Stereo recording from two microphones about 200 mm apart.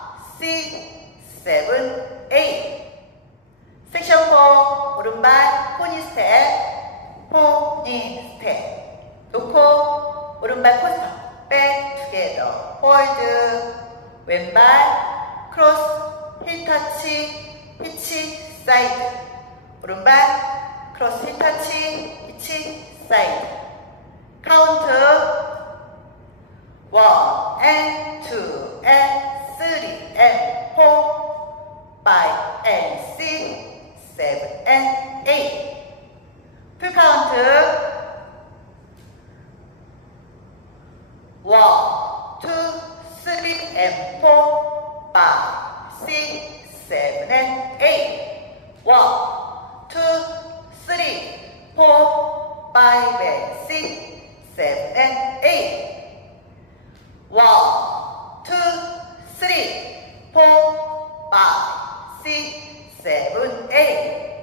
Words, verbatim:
six, seven, eight. 섹션 사, 오른발 포니 스텝, 포니 스텝. 놓고 오른발 코스터, 백 투게더, 폴드. 왼발 크로스, 힐 터치, 히치, 사이드. 오른발 크로스, 힐 터치, 히치, 사이드. 카운트 원, and two, and three, and four, five, and six, seven, and eight. 풀 카운트 one, two, three, and four, five, six, seven, and eight. one, two, three, four, five, and six, seven, and eight. one, two, three, four, five, six, seven, eight.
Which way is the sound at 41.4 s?
65° left (ahead or behind).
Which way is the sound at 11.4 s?
65° left (ahead or behind).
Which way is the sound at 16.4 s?
65° left (ahead or behind).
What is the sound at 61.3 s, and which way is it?
A woman's voice, 65° left (ahead or behind).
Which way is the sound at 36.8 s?
65° left (ahead or behind).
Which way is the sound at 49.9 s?
65° left (ahead or behind).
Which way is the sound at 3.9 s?
65° left (ahead or behind).